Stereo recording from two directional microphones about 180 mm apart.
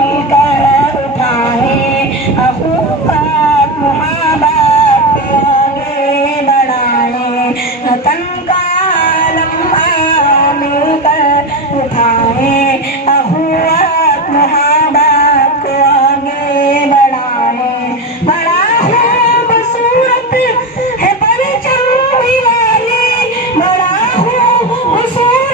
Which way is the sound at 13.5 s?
55° left (ahead or behind).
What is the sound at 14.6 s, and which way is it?
Music, 55° left (ahead or behind).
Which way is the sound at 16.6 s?
50° left (ahead or behind).